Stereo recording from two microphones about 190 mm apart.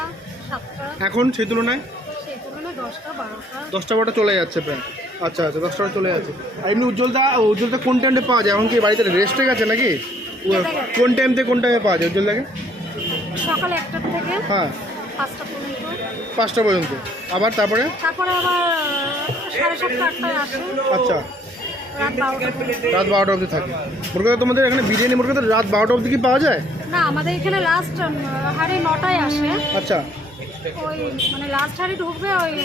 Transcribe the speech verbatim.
এখন সেই তুলনায় সেই তুলনায় দশটা বারোটা দশটা বারোটা চলে যাচ্ছে প্রায়। আচ্ছা আচ্ছা দশটা চলে যাচ্ছে। আর এমনি উজ্জ্বলদা উজ্জ্বলদা কোন টাইমে পাওয়া যায়? এখন কি বাড়িতে রেস্টে গেছে নাকি? কোন টাইম থেকে কোন টাইমে পাওয়া যায় উজ্জ্বলদাকে? সকাল একটা থেকে হ্যাঁ পাঁচটা পর্যন্ত পাঁচটা পর্যন্ত আবার তারপরে তারপরে আবার সাড়ে সাতটা আটটায় আসে। আচ্ছা রাত বারোটা রাত বারোটা অবধি থাকে। মুরগা তোমাদের এখানে বিরিয়ানি মুরগা তো রাত বারোটা অবধি কি পাওয়া যায়? না আমাদের এখানে লাস্ট হাড়ি নটায় আসে। আচ্ছা ওই মানে লাস্ট হাড়ি ঢুকবে ওই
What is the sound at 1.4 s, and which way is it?
A man's voice, 30° right (ahead or behind).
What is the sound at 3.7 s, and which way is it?
A man's voice, 30° right (ahead or behind).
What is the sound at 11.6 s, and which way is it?
A man's voice, 20° right (ahead or behind).